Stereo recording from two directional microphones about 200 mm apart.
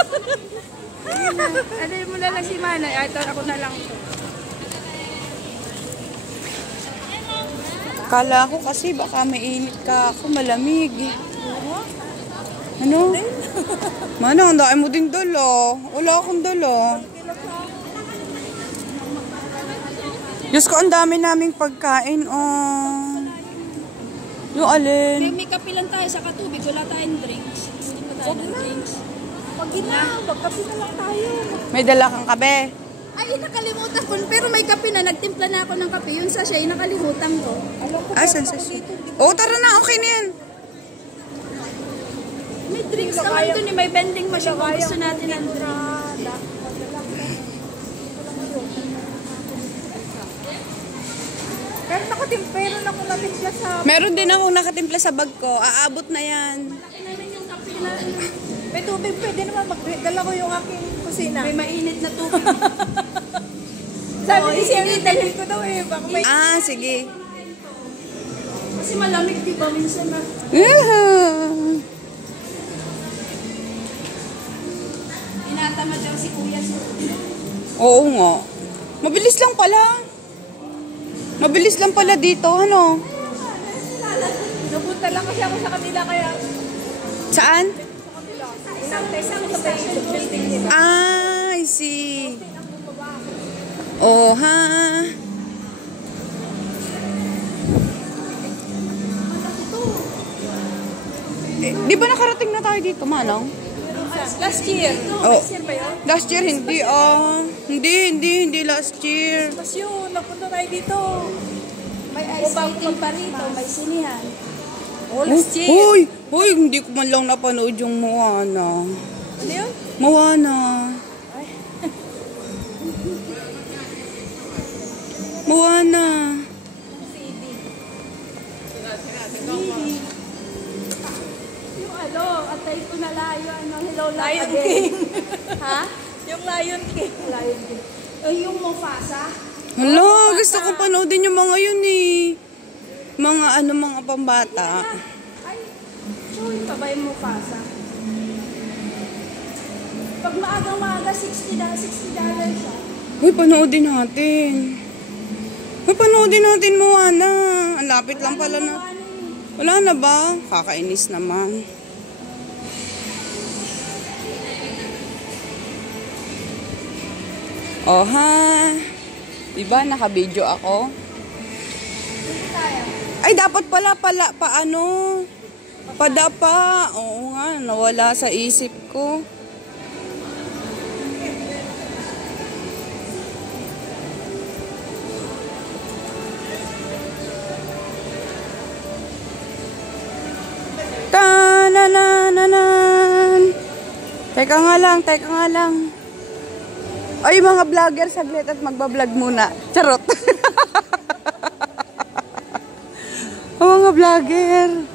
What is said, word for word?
Ano mo na lang si Manay. Ito, ako na lang ito. Kala ko kasi baka mainit ka ako, malamig. Ano? Manang, ang dami mo ding dala. Wala akong dala. Diyos ko, ang dami naming pagkain. Oh. Yung alin. May kape lang tayo sa katubig. Wala tayong drinks. Hindi pa tayo ng drinks. Pag gina, magkape na lang tayo. May dala kang kape? Ay, nakalimutan ko. Pero may kape na. Nagtimpla na ako ng kape. Yun sa siya, nakalimutan ko. Ah, saan sa siya? Oo, tara na. Okay na yan. May drinks naman doon eh. May vending machine kung gusto natin ang drada. Pero nakatimpla na ako natimpla sa... Meron din ako nakatimpla sa bag ko. Aabot na yan. Malaki naman yung kape na. May tubig, pwede naman magdala ko yung aking kusina. May mainit na tubig. Sabi ni Siri, dalhin ko daw eh. Baka may... Ah, sige. Kasi malamig di ba minsan na. Inatamad daw si Kuya. Oo nga. Mabilis lang pala. Mabilis lang pala dito, ano? Napunta lang kasi ako sa kanila kaya... Saan? Ah, I see. Oh, ha. Eh, di ba nakarating na tayo dito, Manong? Last year. Oh. Last year ba yun? Last year, hindi, oh. Hindi, hindi, hindi last year. Mas yun, napunta tayo dito. May ice skating pa rito, may sinihan. Oh, last year. Hoy, hoy, hindi ko man lang napanood yung Moana. Ano yun? Moana. Ay. Moana. Yung ano, atay ko na layo, ano, Hello Lion King. Ha? Yung Lion King. Lion King. Ay, yung Mufasa. Hello, oh, gusto ko panoodin yung mga yun eh. Mga ano, mga pambata. Ay, showin pa ba yung Mufasa? Pag maagang-maaga, sixty dollars siya. Uy, panoodin natin. Uy, panoodin natin Moana. Ang lapit lang pala na. Wala na ba? Kakainis naman. Oh, ha? Diba, naka-video ako? Ay, dapat pala pala, paano? Padapa. Oo nga, nawala sa isip ko. Ta-na-na-na-nan. Teka nga lang, teka nga lang. Ay, mga vlogger, saglit at magbablog muna. Charot. Mga vlogger.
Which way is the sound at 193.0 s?
25° left (ahead or behind).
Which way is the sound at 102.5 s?
40° left (ahead or behind).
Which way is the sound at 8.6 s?
45° left (ahead or behind).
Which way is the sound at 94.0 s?
40° left (ahead or behind).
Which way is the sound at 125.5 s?
40° left (ahead or behind).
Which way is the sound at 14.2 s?
55° left (ahead or behind).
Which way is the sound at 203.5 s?
25° left (ahead or behind).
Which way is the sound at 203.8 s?
5° left (ahead or behind).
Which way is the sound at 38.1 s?
40° left (ahead or behind).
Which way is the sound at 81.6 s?
45° left (ahead or behind).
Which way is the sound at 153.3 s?
45° left (ahead or behind).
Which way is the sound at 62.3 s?
Centre (ahead or behind).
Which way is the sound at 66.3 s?
40° left (ahead or behind).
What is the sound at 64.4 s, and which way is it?
A woman's voice, 10° left (ahead or behind).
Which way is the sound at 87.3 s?
40° left (ahead or behind).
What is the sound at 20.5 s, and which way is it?
Speech, centre (ahead or behind).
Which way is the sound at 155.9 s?
40° left (ahead or behind).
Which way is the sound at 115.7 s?
35° left (ahead or behind).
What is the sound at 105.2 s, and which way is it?
Speech, 35° left (ahead or behind).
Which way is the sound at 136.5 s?
Centre (ahead or behind).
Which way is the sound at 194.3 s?
10° left (ahead or behind).